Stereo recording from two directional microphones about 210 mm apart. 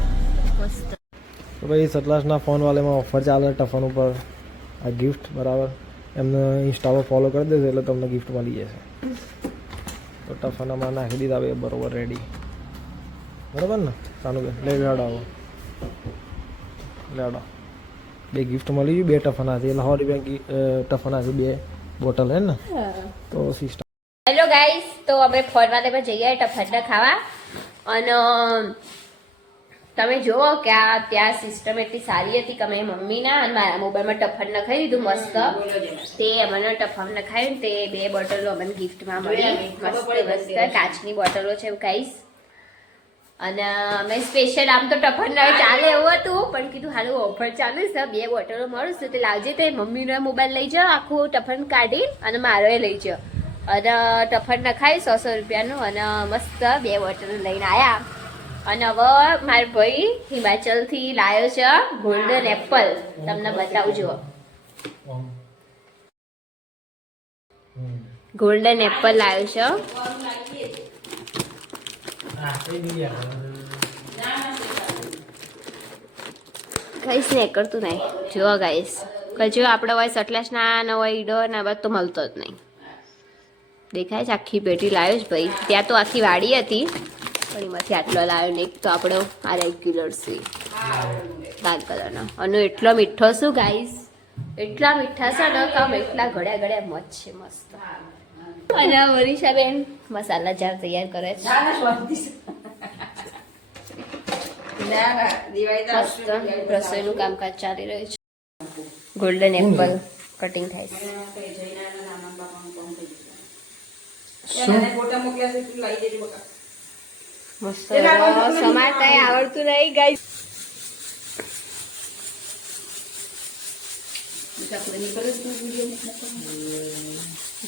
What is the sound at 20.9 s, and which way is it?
Speech, 15° left (ahead or behind).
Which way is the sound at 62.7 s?
10° right (ahead or behind).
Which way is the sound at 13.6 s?
15° right (ahead or behind).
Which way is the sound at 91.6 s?
15° right (ahead or behind).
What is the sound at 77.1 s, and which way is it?
A woman's voice, 15° right (ahead or behind).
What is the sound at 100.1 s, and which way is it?
Speech, centre (ahead or behind).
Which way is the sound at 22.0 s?
20° left (ahead or behind).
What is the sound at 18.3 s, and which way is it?
Speech, 5° left (ahead or behind).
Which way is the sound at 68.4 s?
5° right (ahead or behind).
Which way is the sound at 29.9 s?
10° right (ahead or behind).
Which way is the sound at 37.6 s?
10° left (ahead or behind).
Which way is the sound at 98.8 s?
40° right (ahead or behind).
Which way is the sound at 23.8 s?
5° right (ahead or behind).